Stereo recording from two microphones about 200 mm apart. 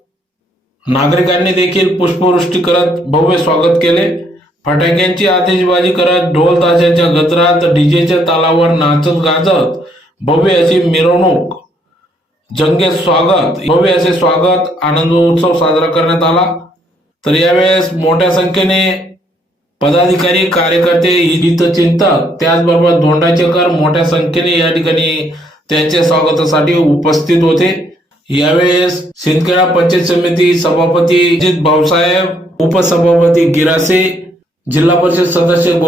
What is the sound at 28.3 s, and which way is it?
A man's voice, 25° left (ahead or behind).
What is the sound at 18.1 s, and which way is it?
A man's voice, centre (ahead or behind).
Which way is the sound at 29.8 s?
20° left (ahead or behind).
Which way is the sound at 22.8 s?
20° left (ahead or behind).